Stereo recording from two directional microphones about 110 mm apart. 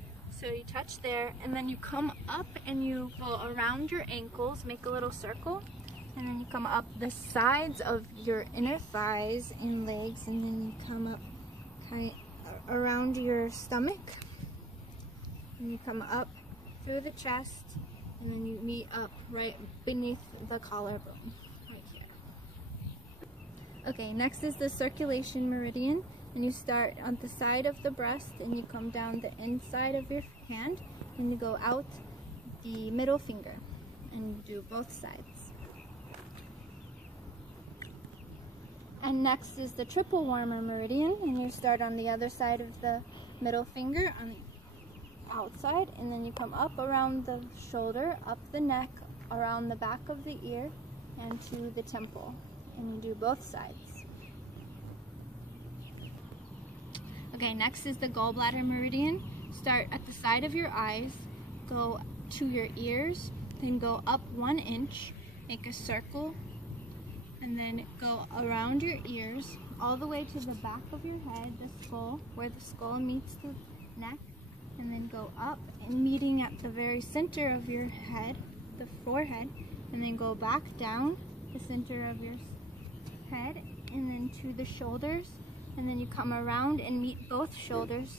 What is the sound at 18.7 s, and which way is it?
A woman's voice, 40° left (ahead or behind).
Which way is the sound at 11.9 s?
35° left (ahead or behind).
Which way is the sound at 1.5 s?
15° left (ahead or behind).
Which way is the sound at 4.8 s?
30° right (ahead or behind).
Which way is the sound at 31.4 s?
40° left (ahead or behind).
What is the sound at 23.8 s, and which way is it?
Speech, 35° left (ahead or behind).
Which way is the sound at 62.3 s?
40° left (ahead or behind).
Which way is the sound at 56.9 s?
40° left (ahead or behind).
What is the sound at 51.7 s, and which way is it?
Speech, 35° left (ahead or behind).